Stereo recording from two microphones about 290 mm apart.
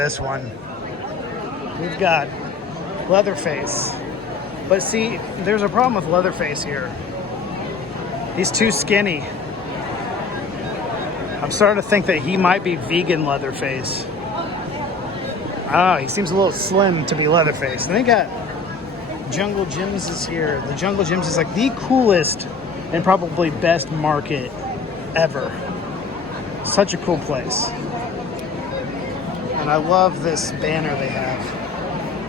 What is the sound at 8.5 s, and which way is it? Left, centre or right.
Speech, right.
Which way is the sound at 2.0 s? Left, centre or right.
Centre.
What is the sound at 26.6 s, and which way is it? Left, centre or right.
Speech, centre.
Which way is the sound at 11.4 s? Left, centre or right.
Centre.